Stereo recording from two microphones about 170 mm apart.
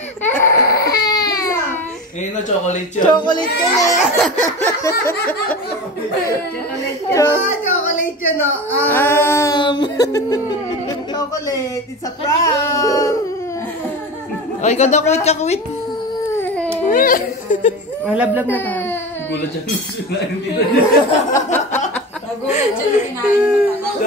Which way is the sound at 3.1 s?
25° left (ahead or behind).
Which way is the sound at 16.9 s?
55° left (ahead or behind).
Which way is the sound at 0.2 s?
10° left (ahead or behind).